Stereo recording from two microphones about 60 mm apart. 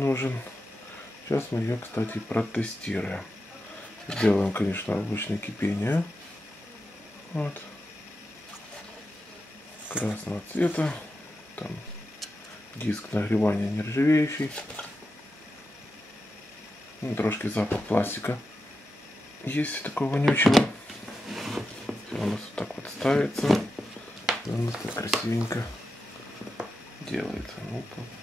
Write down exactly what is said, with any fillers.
нужен. Сейчас мы ее, кстати, протестируем. Сделаем, конечно, обычное кипение. Вот. Красного цвета. Там диск нагревания нержавеющий. Ну, трошки запах пластика. Есть такого вонючего. У нас вот так вот ставится. У нас так красивенько делается. Ну,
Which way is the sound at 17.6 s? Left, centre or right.
Left.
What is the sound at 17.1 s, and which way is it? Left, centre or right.
Speech, left.